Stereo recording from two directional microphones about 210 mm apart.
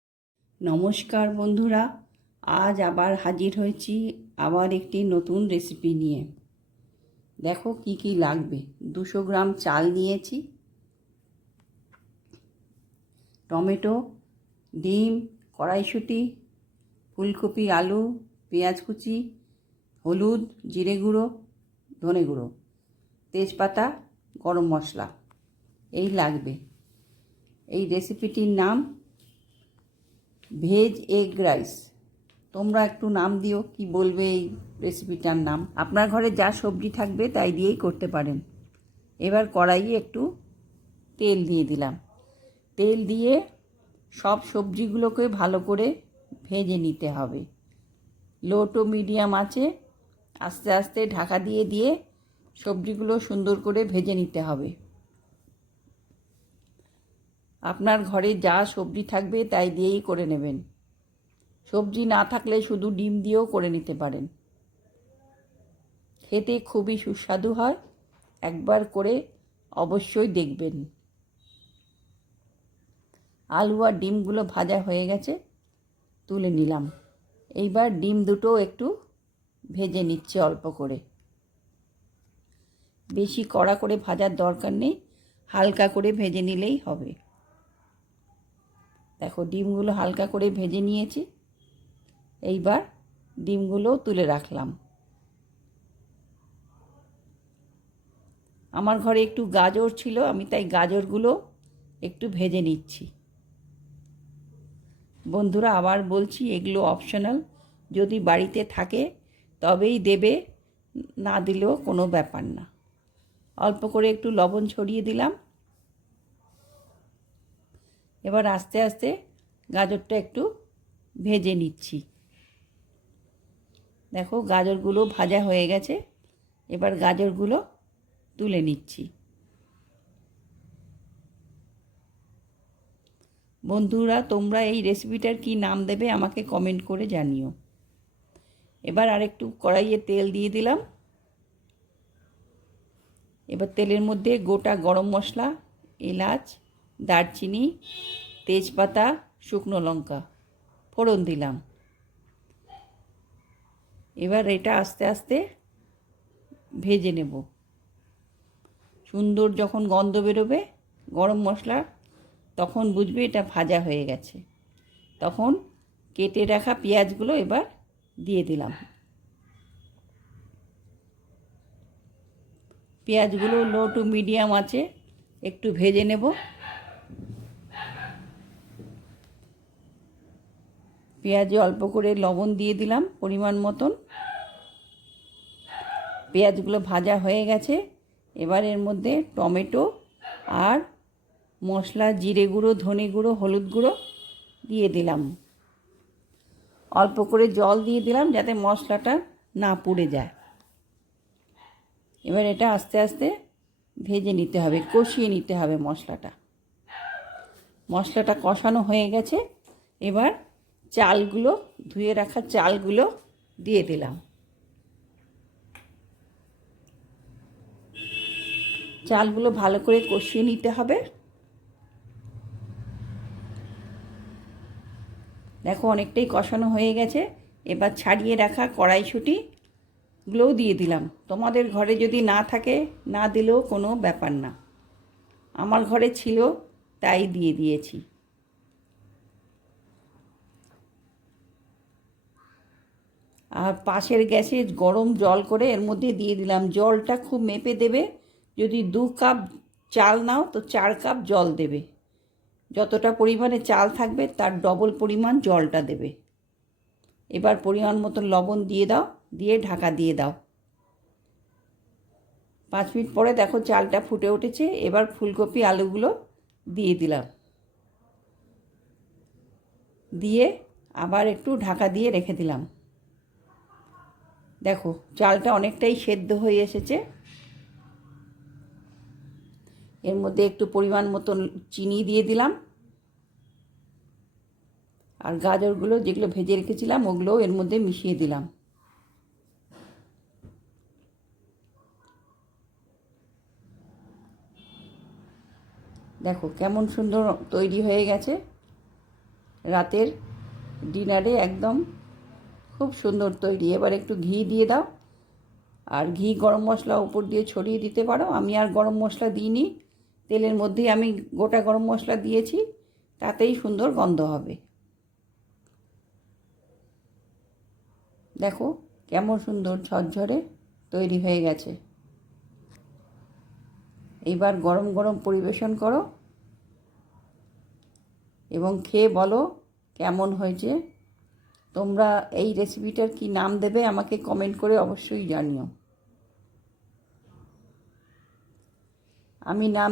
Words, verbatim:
নমস্কার বন্ধুরা, আজ আবার হাজির হয়েছি আবার একটি নতুন রেসিপি নিয়ে। দেখো কি কি লাগবে। দুশো গ্রাম চাল নিয়েছি, টমেটো, ডিম, কড়াইশুঁটি, ফুলকপি, আলু, পেঁয়াজ কুচি, হলুদ, জিরে গুঁড়ো, ধনে গুঁড়ো, তেজপাতা, গরম মশলা এই লাগবে। এই রেসিপিটির নাম ভেজ এগ রাইস। তোমরা একটু নাম দিও, কি বলবে এই রেসিপিটার নাম। আপনার ঘরে যা সবজি থাকবে তাই দিয়েই করতে পারেন। এবার কড়াইয়ে একটু তেল দিয়ে দিলাম। তেল দিয়ে সব সবজিগুলোকে ভালো করে ভেজে নিতে হবে। লো টু মিডিয়াম আঁচে আস্তে আস্তে ঢাকা দিয়ে দিয়ে সবজিগুলো সুন্দর করে ভেজে নিতে হবে। আপনার ঘরে যা সবজি থাকবে তাই দিয়েই করে নেবেন। সবজি না থাকলে শুধু ডিম দিয়েও করে নিতে পারেন। খেতে খুবই সুস্বাদু হয়, একবার করে অবশ্যই দেখবেন। আলু আর ডিমগুলো ভাজা হয়ে গেছে, তুলে নিলাম। এইবার ডিম দুটো একটু ভেজে নিচ্ছে অল্প করে। বেশি কড়া করে ভাজার দরকার নেই, হালকা করে ভেজে নিলেই হবে। দেখো ডিমগুলো হালকা করে ভেজে নিয়েছি। এইবার ডিমগুলো তুলে রাখলাম। আমার ঘরে একটু গাজর ছিল, আমি তাই গাজরগুলো একটু ভেজে নিচ্ছি। বন্ধুরা আবার বলছি, এগুলো অপশনাল, যদি বাড়িতে থাকে তবেই দেবে, না দিলেও কোনো ব্যাপার না। অল্প করে একটু লবণ ছড়িয়ে দিলাম। এবার আস্তে আস্তে গাজরটা একটু ভেজে নিচ্ছি। দেখো গাজরগুলো ভাজা হয়ে গেছে, এবার গাজরগুলো তুলে নিচ্ছি। বন্ধুরা তোমরা এই রেসিপিটার কি নাম দেবে আমাকে কমেন্ট করে জানিও। এবার আরেকটু কড়াইয়ে তেল দিয়ে দিলাম। এবার তেলের মধ্যে গোটা গরম মশলা, এলাচ, দারচিনি, তেজপাতা, শুকনো লঙ্কা ফোড়ন দিলাম। এবার এটা আস্তে আস্তে ভেজে নেব। সুন্দর যখন গন্ধ বেরোবে গরম মশলা, তখন বুঝবে এটা ভাজা হয়ে গেছে। তখন কেটে রাখা পেঁয়াজগুলো এবার দিয়ে দিলাম। পেঁয়াজগুলো লো টু মিডিয়াম আছে একটু ভেজে নেব। পেঁয়াজে অল্প করে লবণ দিয়ে দিলাম পরিমাণ মতন। পেঁয়াজগুলো ভাজা হয়ে গেছে। এবার এর মধ্যে টমেটো আর মশলা জিরে গুঁড়ো, ধনে গুঁড়ো, হলুদ গুঁড়ো দিয়ে দিলাম। অল্প করে জল দিয়ে দিলাম যাতে মশলাটা না পুড়ে যায়। এবার এটা আস্তে আস্তে ভেজে নিতে হবে, কষিয়ে নিতে হবে মশলাটা। মশলাটা কষানো হয়ে গেছে। এবার চালগুলো, ধুয়ে রাখা চালগুলো দিয়ে দিলাম। চালগুলো ভালো করে কষিয়ে নিতে হবে। দেখো অনেকটাই কষানো হয়ে গেছে। এবার ছাড়িয়ে রাখা কড়াইশুঁটিগুলোও দিয়ে দিলাম। তোমাদের ঘরে যদি না থাকে না দিলেও কোনো ব্যাপার না, আমার ঘরে ছিল তাই দিয়ে দিয়েছি। আর পাশের গ্যাসে গরম জল করে এর মধ্যে দিয়ে দিলাম। জলটা খুব মেপে দেবে। যদি দু কাপ চাল নাও তো চার কাপ জল দেবে। যতটা পরিমাণে চাল থাকবে তার ডবল পরিমাণ জলটা দেবে। এবার পরিমাণ মতো লবণ দিয়ে দাও, দিয়ে ঢাকা দিয়ে দাও। পাঁচ মিনিট পরে দেখো চালটা ফুটে উঠেছে। এবার ফুলকপি আলুগুলো দিয়ে দিলাম, দিয়ে আবার একটু ঢাকা দিয়ে রেখে দিলাম। দেখো চালটা অনেকটাই সেদ্ধ হয়ে এসেছে। এর মধ্যে একটু পরিমাণ মতন চিনি দিয়ে দিলাম। আর গাজরগুলো যেগুলো ভেজে রেখেছিলাম ওগুলোও এর মধ্যে মিশিয়ে দিলাম। দেখো কেমন সুন্দর তৈরি হয়ে গেছে। রাতের ডিনারে একদম খুব সুন্দর তৈরি। এবার একটু ঘি দিয়ে দাও। আর ঘি গরম মশলা উপর দিয়ে ছড়িয়ে দিতে পারো। আমি আর গরম মশলা দিইনি, তেলের মধ্যেই আমি গোটা গরম মশলা দিয়েছি, তাতেই সুন্দর গন্ধ হবে। দেখো কেমন সুন্দর ঝরঝরে তৈরি হয়ে গেছে। এইবার গরম গরম পরিবেশন করো এবং খেয়ে বলো কেমন হয়েছে। তোমরা এই রেসিপিটার কি নাম দেবে আমাকে কমেন্ট করে অবশ্যই জানিও। আমি নাম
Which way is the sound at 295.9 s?
20° right (ahead or behind).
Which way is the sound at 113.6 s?
30° right (ahead or behind).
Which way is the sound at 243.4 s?
30° right (ahead or behind).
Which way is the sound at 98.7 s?
25° right (ahead or behind).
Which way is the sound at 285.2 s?
25° right (ahead or behind).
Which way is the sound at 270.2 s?
30° right (ahead or behind).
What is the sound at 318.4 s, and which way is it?
A woman's voice, 20° right (ahead or behind).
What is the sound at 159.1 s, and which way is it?
A woman's voice, 30° right (ahead or behind).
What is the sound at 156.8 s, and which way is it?
Speech, 30° right (ahead or behind).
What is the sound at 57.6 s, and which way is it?
A woman's voice, 25° right (ahead or behind).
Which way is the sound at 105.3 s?
30° right (ahead or behind).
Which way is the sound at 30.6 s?
15° right (ahead or behind).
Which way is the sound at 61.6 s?
20° right (ahead or behind).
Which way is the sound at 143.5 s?
30° right (ahead or behind).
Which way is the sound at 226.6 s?
25° right (ahead or behind).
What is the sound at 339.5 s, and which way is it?
A woman's voice, 20° right (ahead or behind).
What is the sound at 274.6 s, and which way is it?
Speech, 25° right (ahead or behind).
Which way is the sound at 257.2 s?
30° right (ahead or behind).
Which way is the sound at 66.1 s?
20° right (ahead or behind).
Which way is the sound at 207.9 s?
25° right (ahead or behind).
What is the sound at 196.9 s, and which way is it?
Speech, 15° right (ahead or behind).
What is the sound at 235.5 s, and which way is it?
Speech, 30° right (ahead or behind).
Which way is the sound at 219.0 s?
20° right (ahead or behind).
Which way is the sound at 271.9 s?
25° right (ahead or behind).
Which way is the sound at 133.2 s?
30° right (ahead or behind).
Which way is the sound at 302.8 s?
20° right (ahead or behind).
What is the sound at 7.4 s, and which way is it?
Speech, 20° right (ahead or behind).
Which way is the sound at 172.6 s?
30° right (ahead or behind).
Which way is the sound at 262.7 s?
25° right (ahead or behind).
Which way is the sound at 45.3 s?
20° right (ahead or behind).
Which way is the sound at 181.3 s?
25° right (ahead or behind).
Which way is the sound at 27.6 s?
15° right (ahead or behind).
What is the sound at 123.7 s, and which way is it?
Speech, 30° right (ahead or behind).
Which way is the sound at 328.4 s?
20° right (ahead or behind).